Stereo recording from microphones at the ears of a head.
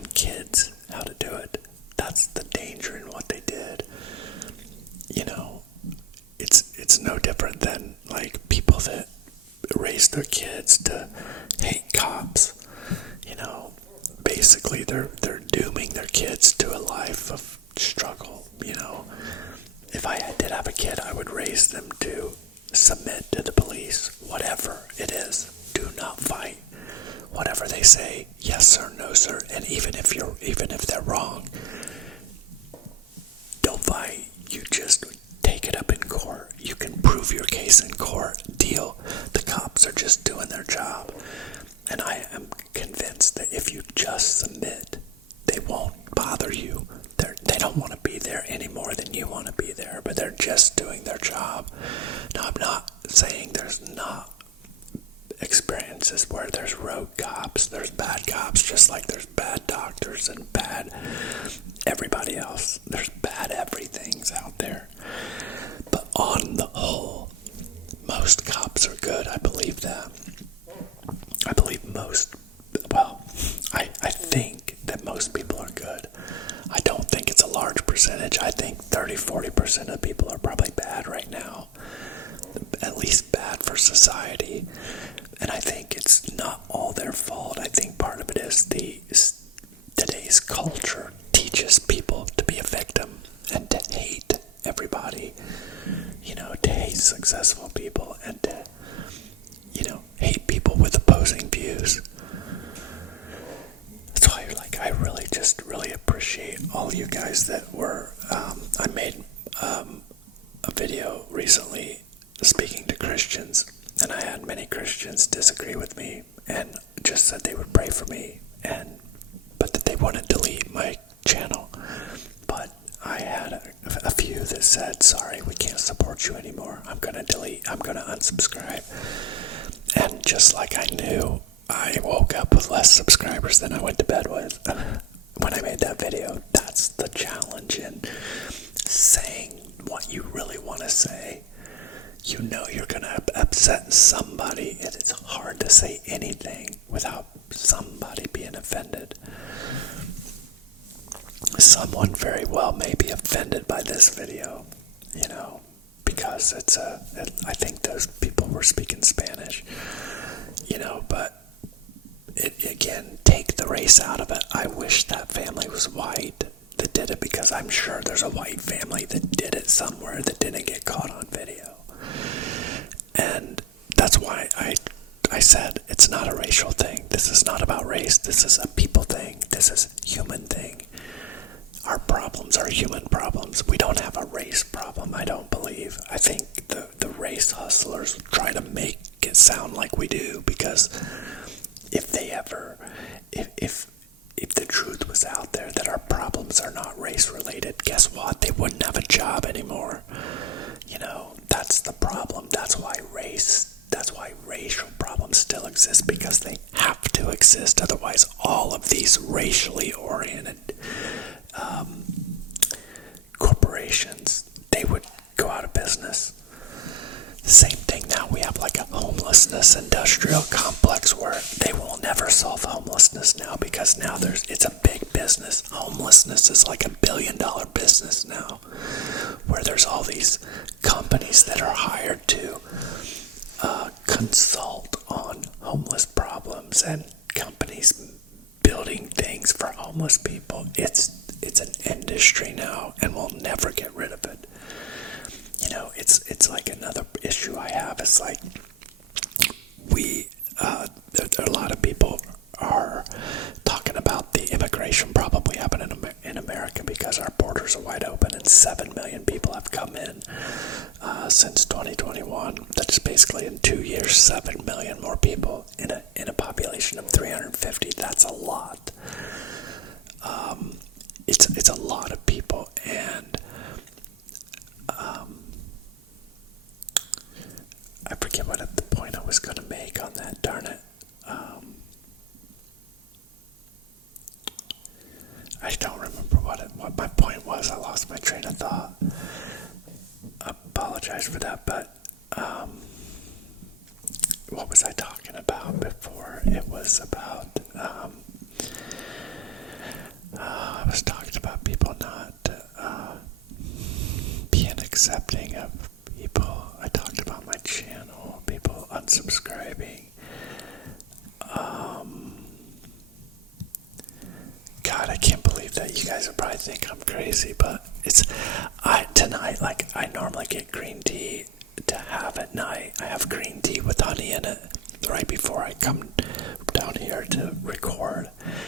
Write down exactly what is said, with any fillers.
kids how to do it. That's the danger in what they did. You know, it's it's no different than like people that raise their kids to hate cops. You know, basically they're they're dooming their kids to a life of struggle. You know, if I did have a kid, I would raise them to submit to the police, whatever it is. Do not fight. Whatever they say, yes sir, no sir. And even if you're even if they're wrong, don't fight. You just take it up in court. You can prove your case in court. Deal. The cops are just doing their job. And I am convinced that if you just submit, they won't bother you. They're, they don't want to be there any more than you want to be there, but they're just doing their job. Now, I'm not saying there's not experiences where there's rogue cops, there's bad cops, just like there's bad doctors and bad everybody else. There's bad everythings out there. But on the whole, most cops are good. I believe that. I believe most, well, I, I think that most people are good. I don't think it's a large percentage. I think thirty, forty percent of people are probably bad right now. At least bad for society. And I think it's not all their fault. I think part of it is the is today's culture teaches people to be a victim and to hate everybody. You know, to hate successful people and to, you know, hate people with opposing views. That's why, like, I really just really appreciate all you guys that were, um, I made um, a video recently speaking to Christians, and I had many Christians disagree with me and just said they would pray for me, and but that they wouldn't delete my channel. But I had a, a few that said, sorry, we can't support you anymore. I'm going to delete, I'm going to unsubscribe. And just like I knew, I woke up with less subscribers than I went to bed with when I made that video. That's the challenge in saying what you really want to say. You know you're going to upset somebody, and it's hard to say anything without somebody being offended. Someone very well may be offended by this video, you know, because it's a, it, I think those people were speaking Spanish, you know, but it, again, take the race out of it. I wish that family was white that did it, because I'm sure there's a white family that did it somewhere that didn't get caught on video. And that's why I I said it's not a racial thing. This is not about race. This is a people thing. This is a human thing. our problems are human problems. We don't have a race problem, I don't believe. I think the, the race hustlers try to make it sound like we do, because if they ever, if, if, if the truth was out there that our problems are not race related, guess what? They wouldn't have a job anymore. You know, that's the problem. That's why race, that's why racial problems still exist, because they have to exist. Otherwise, all of these racially oriented um, corporations, they would go out of business. The same thing now, we have like a homelessness industrial complex where they will never solve homelessness now, because now there's it's a big business. Homelessness is like a billion dollar business now, where there's all these companies that are hired to uh, consult on homeless problems, and companies building things for homeless people. It's it's an industry now, and we'll never get rid of it. You know, it's it's like another issue I have. It's like we, uh, there, there a lot of people are talking about the immigration problem we have in, in America, because our borders are wide open and seven million people have come in uh, since twenty twenty-one. That's basically in two years, seven million more people in a in a population of three hundred fifty. That's a lot. Um, it's it's a lot of people, and um, I forget what the point I was going to make on that. Darn it. Um, I don't remember what it, what my point was. I lost my train of thought. I apologize for that, but um, what was I talking about before? It was about um, uh, I was talking about people not uh, being accepting of people. I talked about my channel, people unsubscribing. Um, God, I can't believe that. You guys will probably think I'm crazy, but it's I tonight. Like I normally get green tea to have at night. I have green tea with honey in it right before I come down here to record,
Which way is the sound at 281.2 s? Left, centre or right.
Left.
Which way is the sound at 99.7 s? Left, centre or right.
Right.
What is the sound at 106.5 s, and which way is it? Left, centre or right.
Whispering, right.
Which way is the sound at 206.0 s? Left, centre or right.
Right.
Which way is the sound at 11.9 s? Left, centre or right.
Left.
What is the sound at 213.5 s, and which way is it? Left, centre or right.
Whispering, left.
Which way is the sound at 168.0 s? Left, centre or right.
Left.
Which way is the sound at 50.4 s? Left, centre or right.
Right.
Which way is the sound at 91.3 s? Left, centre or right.
Right.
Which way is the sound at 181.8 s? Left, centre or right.
Right.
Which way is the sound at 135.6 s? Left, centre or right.
Left.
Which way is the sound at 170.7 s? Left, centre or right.
Left.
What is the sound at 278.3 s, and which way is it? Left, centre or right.
Whispering, left.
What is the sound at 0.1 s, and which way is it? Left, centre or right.
Speech, left.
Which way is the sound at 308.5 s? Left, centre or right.
Left.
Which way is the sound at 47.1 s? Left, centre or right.
Right.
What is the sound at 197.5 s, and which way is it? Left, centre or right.
Speech, right.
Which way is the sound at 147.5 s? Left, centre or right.
Left.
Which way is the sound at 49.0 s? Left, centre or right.
Left.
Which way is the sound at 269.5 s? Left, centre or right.
Right.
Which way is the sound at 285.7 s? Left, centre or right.
Right.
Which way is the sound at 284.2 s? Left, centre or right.
Left.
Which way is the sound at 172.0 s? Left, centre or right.
Right.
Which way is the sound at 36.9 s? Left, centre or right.
Right.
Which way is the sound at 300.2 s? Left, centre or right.
Right.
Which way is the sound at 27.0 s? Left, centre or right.
Right.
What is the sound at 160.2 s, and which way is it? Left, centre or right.
Whispering, right.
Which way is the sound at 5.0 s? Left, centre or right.
Right.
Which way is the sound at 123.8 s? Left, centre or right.
Left.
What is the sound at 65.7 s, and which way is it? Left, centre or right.
Whispering, right.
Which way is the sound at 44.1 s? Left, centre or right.
Left.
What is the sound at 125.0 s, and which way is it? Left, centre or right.
Speech, left.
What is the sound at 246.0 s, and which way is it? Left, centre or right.
Speech, left.